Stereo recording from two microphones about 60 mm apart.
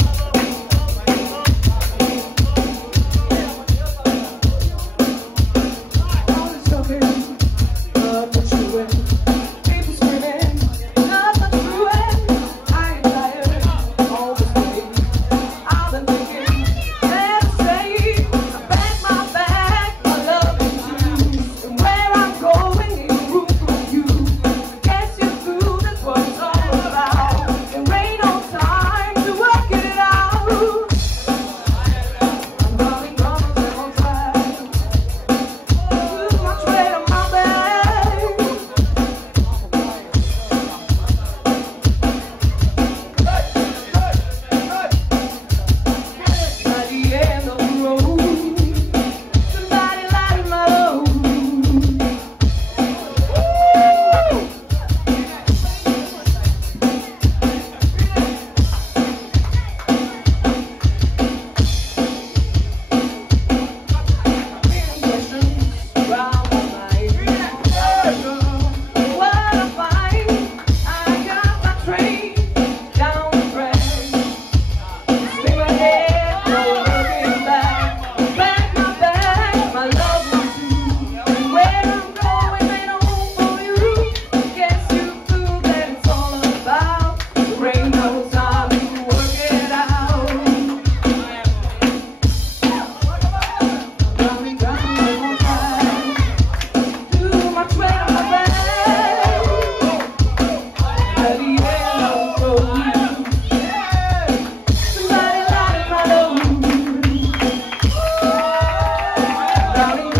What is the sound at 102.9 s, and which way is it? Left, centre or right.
Music, left.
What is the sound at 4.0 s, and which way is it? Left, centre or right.
Music, left.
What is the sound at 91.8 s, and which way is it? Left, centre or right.
Drum kit, left.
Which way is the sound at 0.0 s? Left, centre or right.
Left.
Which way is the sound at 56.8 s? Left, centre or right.
Left.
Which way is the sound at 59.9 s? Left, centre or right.
Left.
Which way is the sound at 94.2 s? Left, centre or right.
Left.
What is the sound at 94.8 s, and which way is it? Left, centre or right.
Music, left.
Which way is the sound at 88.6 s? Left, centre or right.
Left.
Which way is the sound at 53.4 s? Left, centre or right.
Right.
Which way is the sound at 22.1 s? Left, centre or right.
Left.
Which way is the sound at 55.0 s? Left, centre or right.
Left.